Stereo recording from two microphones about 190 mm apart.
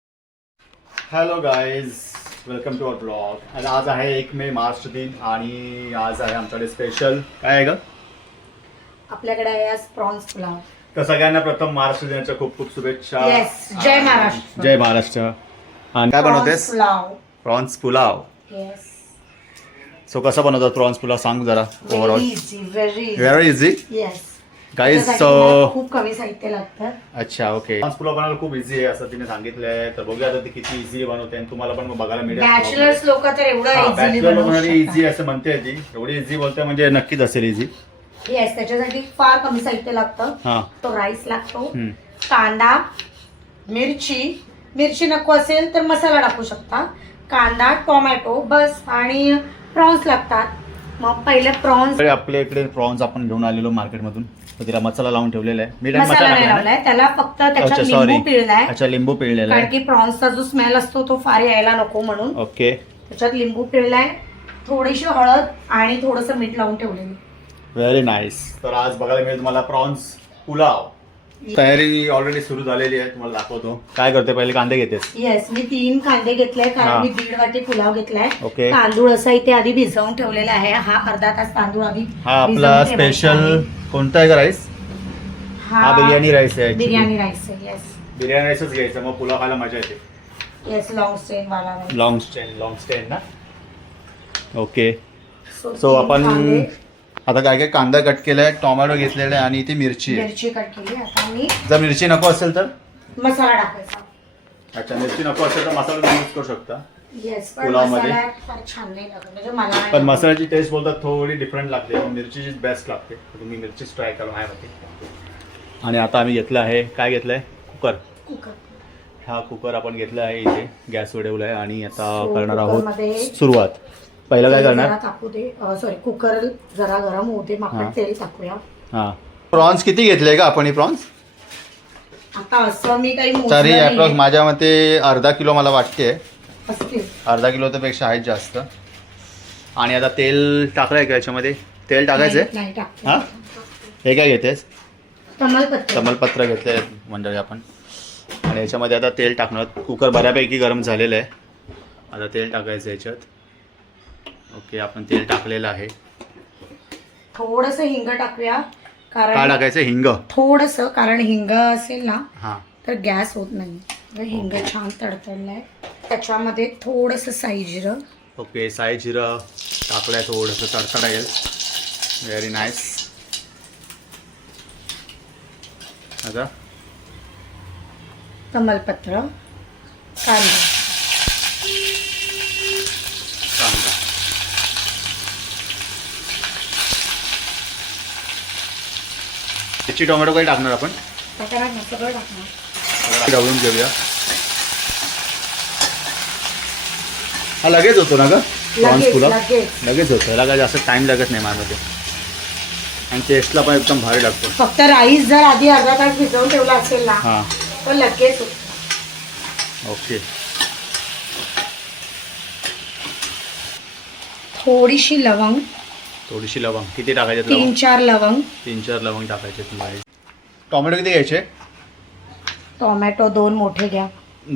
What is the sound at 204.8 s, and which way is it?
Speech, 55° left (ahead or behind).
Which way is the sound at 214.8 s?
55° left (ahead or behind).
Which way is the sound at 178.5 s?
60° left (ahead or behind).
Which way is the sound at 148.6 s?
15° left (ahead or behind).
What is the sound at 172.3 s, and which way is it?
Speech, 10° right (ahead or behind).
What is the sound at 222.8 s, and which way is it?
Speech, 45° left (ahead or behind).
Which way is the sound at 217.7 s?
50° left (ahead or behind).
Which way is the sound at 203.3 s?
10° right (ahead or behind).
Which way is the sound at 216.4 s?
Centre (ahead or behind).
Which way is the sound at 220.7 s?
5° left (ahead or behind).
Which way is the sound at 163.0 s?
60° left (ahead or behind).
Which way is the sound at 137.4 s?
Centre (ahead or behind).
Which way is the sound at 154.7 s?
10° right (ahead or behind).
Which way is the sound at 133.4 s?
Centre (ahead or behind).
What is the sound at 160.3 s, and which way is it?
A woman's voice, 70° left (ahead or behind).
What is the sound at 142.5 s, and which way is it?
Speech, 45° left (ahead or behind).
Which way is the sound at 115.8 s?
15° left (ahead or behind).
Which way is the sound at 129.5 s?
5° left (ahead or behind).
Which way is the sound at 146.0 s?
20° left (ahead or behind).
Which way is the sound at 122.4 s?
20° left (ahead or behind).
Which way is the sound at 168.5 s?
10° right (ahead or behind).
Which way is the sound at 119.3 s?
15° right (ahead or behind).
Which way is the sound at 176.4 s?
5° right (ahead or behind).